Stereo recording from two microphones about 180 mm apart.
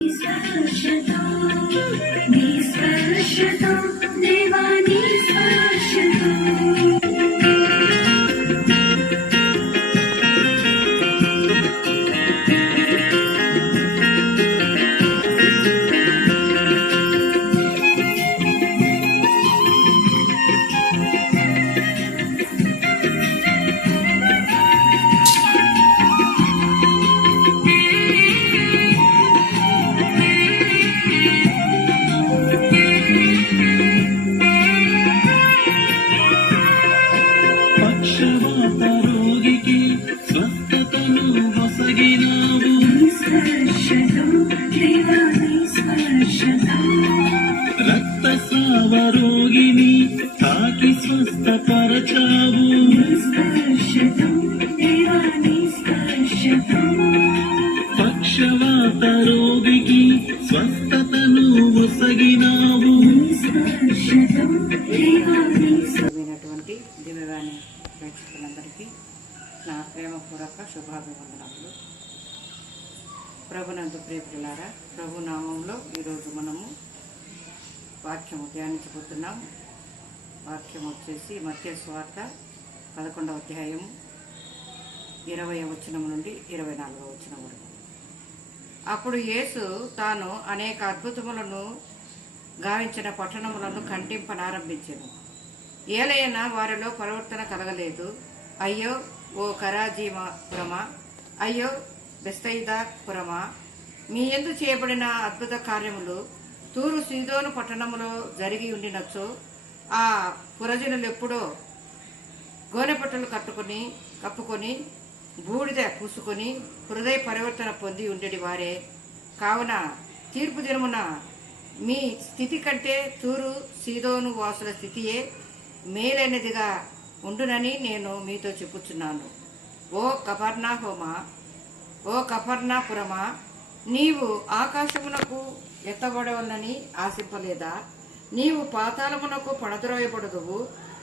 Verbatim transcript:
రక్తస్రావరోగిని తాకి స్వస్థపరచావు పక్షవాత రోగికి స్వస్థతను ఒసగినావు. దివ్యవాణి ప్రేక్షకులందరికీ నా ప్రేమపూర్వక శుభాభివందనములు. ప్రభునందు ప్రియప్రియులారా, ప్రభు నామంలో ఈరోజు మనము వాక్యము ధ్యానించబోతున్నాం. వాక్యం వచ్చేసి మత్తయి సువార్త పదకొండవ అధ్యాయం ఇరవై వచనం నుండి ఇరవై నాలుగవ వచనం వరకు. అప్పుడు యేసు తాను అనేక అద్భుతములను గావించిన పట్టణములను ఖండింపనారంభించెను. ఏలైనా వారిలో పరివర్తన కలగలేదు. అయ్యో ఓ కరాజీపురమా, అయ్యో బెస్తయిదాపురమా, మీ యందు చేయబడిన అద్భుత కార్యములు తూరు సీదోను పట్టణములో జరిగి ఉండినచో ఆ పురజనులు ఎప్పుడో గోనెపట్టలు కట్టుకుని కప్పుకొని బూడిద పూసుకొని హృదయ పరివర్తన పొంది ఉండేది వారే. కావున తీర్పు దినమున మీ స్థితి కంటే తూరు సీదోను వాసుల స్థితియే మేలైనదిగా ఉండునని నేను మీతో చెప్పుచున్నాను. ఓ కపర్నాహోమా, ఓ కపర్నాపురమా, నీవు ఆకాశమునకు ఎత్తబడవలని ఆశింపలేదా? నీవు పాతాళమునకు పడద్రోయబడదువు.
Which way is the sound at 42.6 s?
60° left (ahead or behind).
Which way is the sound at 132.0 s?
Centre (ahead or behind).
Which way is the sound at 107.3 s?
5° right (ahead or behind).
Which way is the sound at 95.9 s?
Centre (ahead or behind).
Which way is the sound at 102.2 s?
15° right (ahead or behind).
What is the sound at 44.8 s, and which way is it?
Music, 60° left (ahead or behind).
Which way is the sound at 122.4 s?
Centre (ahead or behind).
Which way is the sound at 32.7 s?
65° left (ahead or behind).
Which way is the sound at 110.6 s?
10° right (ahead or behind).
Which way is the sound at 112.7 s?
Centre (ahead or behind).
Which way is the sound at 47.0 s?
65° left (ahead or behind).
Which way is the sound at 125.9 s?
Centre (ahead or behind).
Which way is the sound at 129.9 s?
Centre (ahead or behind).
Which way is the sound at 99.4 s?
10° right (ahead or behind).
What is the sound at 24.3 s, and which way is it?
Music, 60° left (ahead or behind).